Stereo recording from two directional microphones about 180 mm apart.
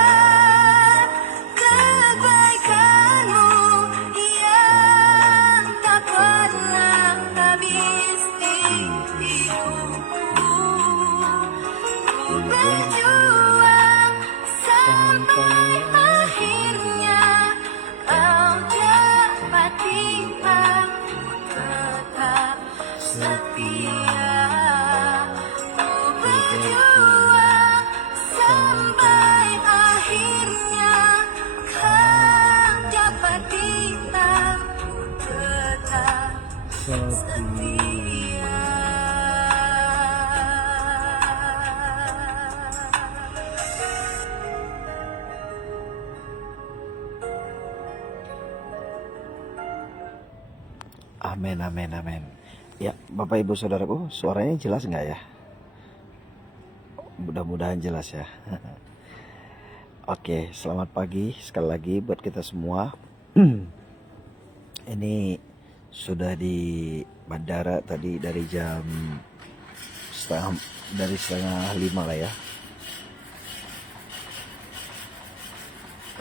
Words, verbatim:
Kebaikanmu yang tak pernah habis di hidupku. Ku berjuang sampai akhirnya kau dapati aku tetap setia. Ku berjuang sampai akhirnya kau dapati aku tetap setia. Amin, amin, amin. Ya, Bapak Ibu Saudaraku, suaranya jelas nggak ya? Mudah-mudahan jelas ya. Oke, selamat pagi sekali lagi buat kita semua. Ini sudah di bandara tadi dari jam setengah dari setengah lima lah ya.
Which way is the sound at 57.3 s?
Centre (ahead or behind).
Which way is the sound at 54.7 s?
Centre (ahead or behind).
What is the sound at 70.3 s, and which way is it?
Speech, 5° left (ahead or behind).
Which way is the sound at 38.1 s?
40° right (ahead or behind).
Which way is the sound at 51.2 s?
Centre (ahead or behind).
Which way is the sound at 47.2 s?
35° right (ahead or behind).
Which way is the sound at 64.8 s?
5° left (ahead or behind).